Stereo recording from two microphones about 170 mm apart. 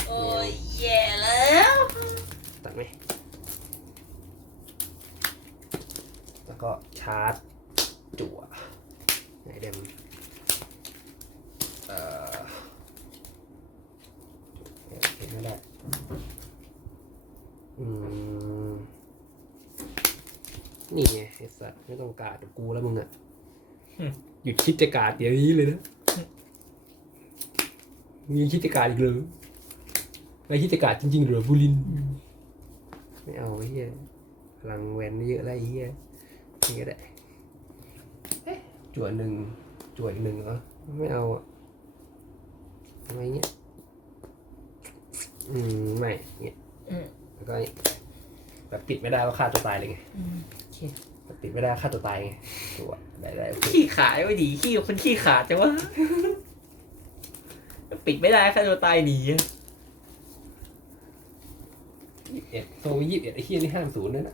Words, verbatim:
โอ้ยแย่แล้วตัดไหมแล้วก็ชาร์จจั่วไหนเดมเอ่อเห็นไม่ได้อืมนี่ไงไอ้สัตว์ไม่ต้องการกูแล้วมึงอ่ะหยุดคิดจะการเดี๋ยวนี้เลยนะมีคิดจะการอีกเลยไม่คิดจะการจริงๆหรือบุรินไม่เอาไอ้เหี้ยพลังแวนเยอะแล้วไอ้เหี้ยนี่ก็ได้จั่วหนึ่งจั่วอีกหนึ่งเหรอไม่เอาอ่ะทำไมเงี้ยอืมไม่เงี้ยแล้วก็แบบติดไม่ได้ก็ฆ่าตัวตายเลยไงแบบติดไม่ได้ฆ่าตัวตายไงตัวได้ได้ขี้ขาไม่ดีขี้คนขี้ขาจังวะปิดไม่ได้ฆ่าตัวตายหนียี่สิบเอ็ดโซยี่สิบเอ็ดไอ้เหี้ยนี่ห้ามศูนย์นั่นแหละ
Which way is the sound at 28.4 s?
55° right (ahead or behind).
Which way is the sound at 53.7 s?
75° left (ahead or behind).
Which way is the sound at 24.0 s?
60° left (ahead or behind).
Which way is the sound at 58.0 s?
70° left (ahead or behind).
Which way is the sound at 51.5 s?
40° right (ahead or behind).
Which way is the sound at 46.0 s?
65° right (ahead or behind).